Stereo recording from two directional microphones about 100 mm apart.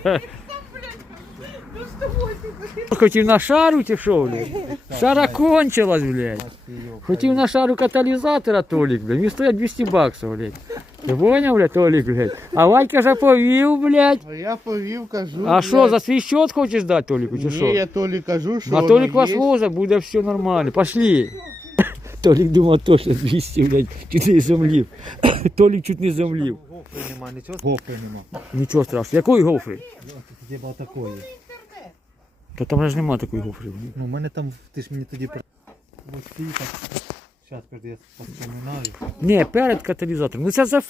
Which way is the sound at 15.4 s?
Centre (ahead or behind).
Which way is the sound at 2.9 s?
20° right (ahead or behind).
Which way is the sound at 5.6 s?
25° right (ahead or behind).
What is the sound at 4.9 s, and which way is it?
Speech, 5° right (ahead or behind).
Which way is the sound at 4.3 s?
50° right (ahead or behind).